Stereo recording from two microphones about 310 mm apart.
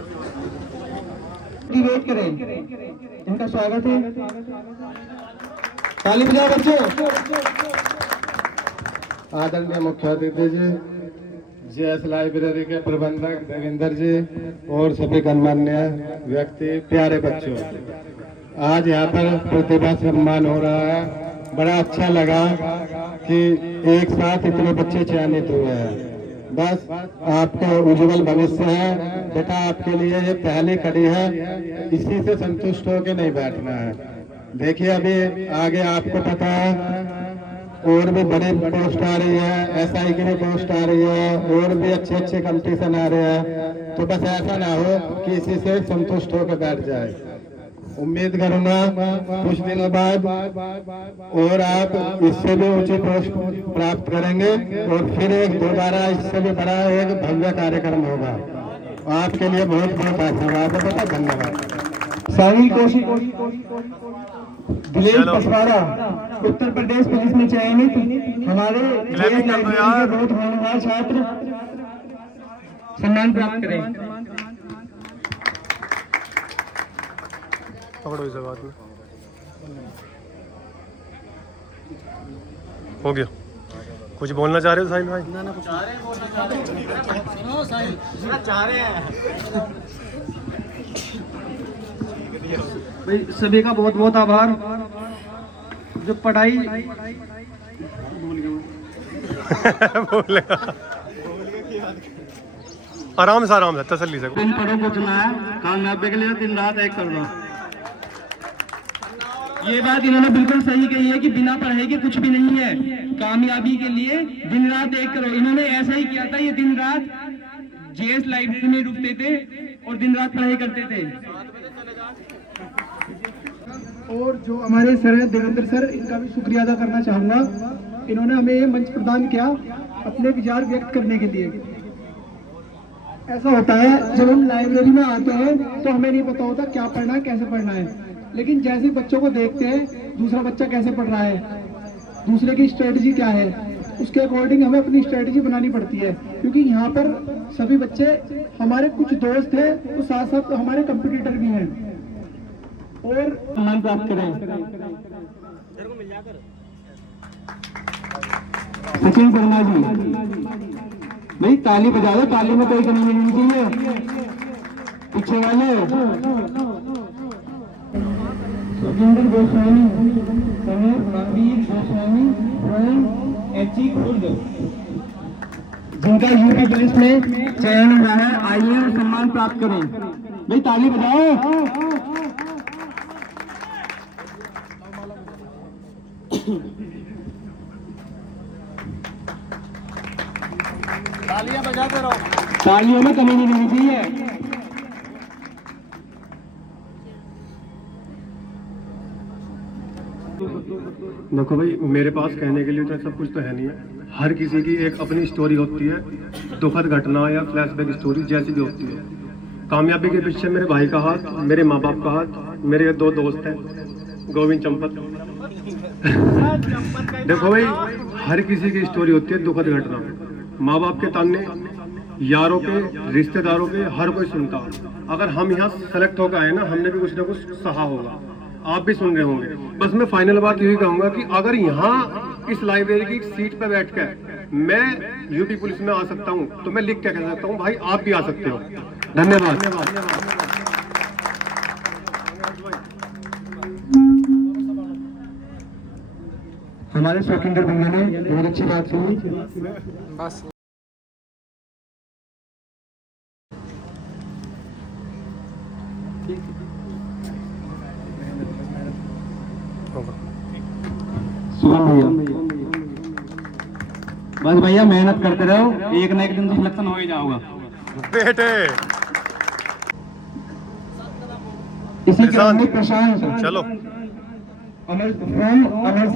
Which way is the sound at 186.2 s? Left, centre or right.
Centre.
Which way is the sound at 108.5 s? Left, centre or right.
Left.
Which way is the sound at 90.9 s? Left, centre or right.
Centre.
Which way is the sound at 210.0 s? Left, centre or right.
Centre.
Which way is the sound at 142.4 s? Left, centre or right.
Centre.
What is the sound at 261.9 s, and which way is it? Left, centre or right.
Music, left.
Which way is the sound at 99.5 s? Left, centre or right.
Centre.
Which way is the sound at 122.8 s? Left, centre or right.
Left.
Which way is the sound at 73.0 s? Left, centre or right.
Centre.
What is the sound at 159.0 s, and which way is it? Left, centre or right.
A man's voice, left.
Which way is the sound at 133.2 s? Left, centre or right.
Centre.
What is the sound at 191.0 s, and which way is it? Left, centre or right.
Run, left.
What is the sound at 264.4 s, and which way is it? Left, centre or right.
A man's voice, centre.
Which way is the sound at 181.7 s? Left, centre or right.
Left.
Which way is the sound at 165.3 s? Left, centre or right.
Left.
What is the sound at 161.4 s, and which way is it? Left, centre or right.
A man's voice, left.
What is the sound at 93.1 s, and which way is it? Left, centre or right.
A man's voice, centre.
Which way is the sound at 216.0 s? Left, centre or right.
Centre.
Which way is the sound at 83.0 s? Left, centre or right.
Centre.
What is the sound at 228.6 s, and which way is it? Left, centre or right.
A man's voice, centre.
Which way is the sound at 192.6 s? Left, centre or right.
Centre.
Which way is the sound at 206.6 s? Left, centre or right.
Centre.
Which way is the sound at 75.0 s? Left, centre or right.
Left.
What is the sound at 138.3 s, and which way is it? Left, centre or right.
Speech, centre.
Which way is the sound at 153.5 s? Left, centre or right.
Centre.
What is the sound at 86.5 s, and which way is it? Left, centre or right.
Speech, centre.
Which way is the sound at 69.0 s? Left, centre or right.
Centre.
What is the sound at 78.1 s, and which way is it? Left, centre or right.
A man's voice, centre.